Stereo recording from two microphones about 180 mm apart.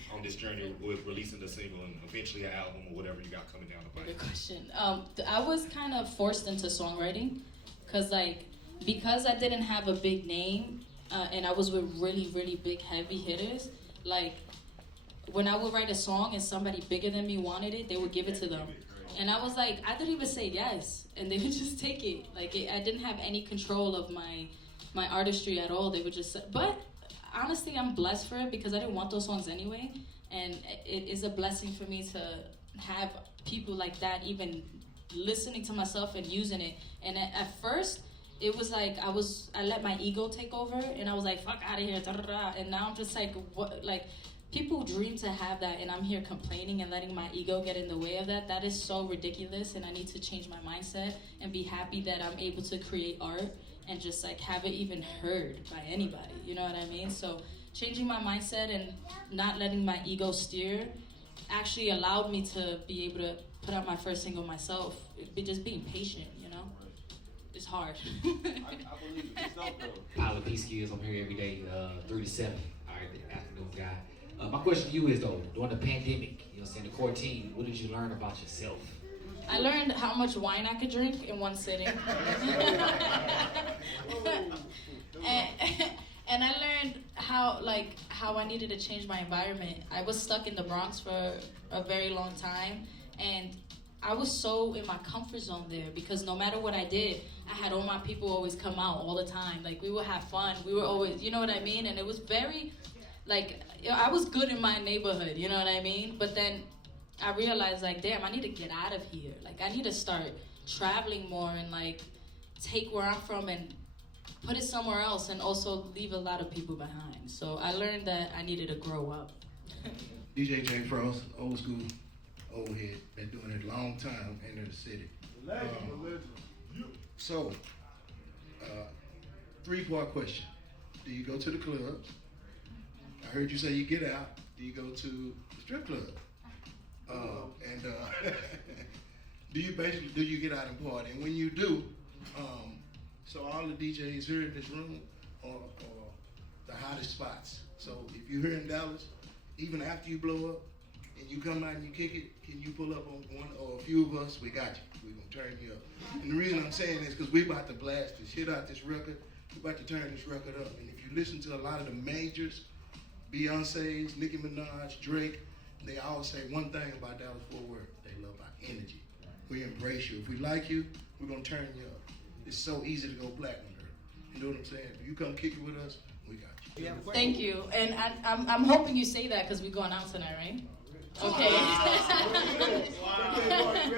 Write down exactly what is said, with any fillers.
on this journey with releasing the single and eventually an album or whatever you got coming down the pipe? Good question. Um, I was kind of forced into songwriting because, like, because I didn't have a big name uh, and I was with really, really big, heavy hitters, like, when I would write a song and somebody bigger than me wanted it, they would give it to them. And I was like, I didn't even say yes, and they would just take it. Like, it, I didn't have any control of my my artistry at all. They would just, but honestly, I'm blessed for it because I didn't want those songs anyway. And it is a blessing for me to have people like that even listening to myself and using it. And at, at first, it was like I was, I let my ego take over, and I was like, fuck out of here, da, da, da. And now I'm just like, what, like, people dream to have that, and I'm here complaining and letting my ego get in the way of that. That is so ridiculous, and I need to change my mindset and be happy that I'm able to create art and just like have it even heard by anybody, you know what I mean? So changing my mindset and not letting my ego steer actually allowed me to be able to put out my first single myself. Be just being patient, you know? It's hard. I, I believe it's dope though. Isla Peace Kids, I'm here every day, uh, three to seven. All right, the afternoon guy. Uh, my question to you is though, during the pandemic, you know, saying the quarantine, what did you learn about yourself? I learned how much wine I could drink in one sitting. and, and I learned how like how I needed to change my environment. I was stuck in the Bronx for a very long time, and I was so in my comfort zone there because no matter what I did, I had all my people always come out all the time. Like, we would have fun. We were always, you know what I mean? And it was very, like, I was good in my neighborhood, you know what I mean? But then I realized, like, damn, I need to get out of here. Like, I need to start traveling more and, like, take where I'm from and put it somewhere else and also leave a lot of people behind. So I learned that I needed to grow up. D J J Frost, old school, old head, been doing it a long time in the city. Legend, um, legend. So, uh, three-part question. Do you go to the clubs? I heard you say you get out. Do you go to the strip club? Uh, and uh, do you basically, do you get out and party? And when you do, um, so all the D Js here in this room are, are the hottest spots. So if you're here in Dallas, even after you blow up and you come out and you kick it, can you pull up on one or a few of us? We got you. We're gonna turn you up. And the reason I'm saying is because we're about to blast the shit out this record. We're about to turn this record up. And if you listen to a lot of the majors, Beyonce's, Nicki Minaj, Drake, they all say one thing about Dallas Fort Worth. They love our energy. We embrace you. If we like you, we're gonna turn you up. It's so easy to go platinum, girl. You know what I'm saying? If you come kick it with us, we got you. Yeah, thank you. And I, I'm, I'm hoping you say that because we're going out tonight, right? Okay. Wow.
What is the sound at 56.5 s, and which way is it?
Speech, 25° left (ahead or behind).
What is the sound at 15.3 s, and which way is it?
A woman's voice, 25° left (ahead or behind).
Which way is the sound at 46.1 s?
25° left (ahead or behind).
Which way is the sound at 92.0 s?
25° left (ahead or behind).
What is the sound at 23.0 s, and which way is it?
A woman's voice, 25° left (ahead or behind).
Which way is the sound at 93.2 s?
25° left (ahead or behind).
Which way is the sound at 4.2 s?
20° left (ahead or behind).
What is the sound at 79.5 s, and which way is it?
A woman's voice, 20° left (ahead or behind).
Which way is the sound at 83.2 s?
25° left (ahead or behind).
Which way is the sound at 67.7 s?
25° left (ahead or behind).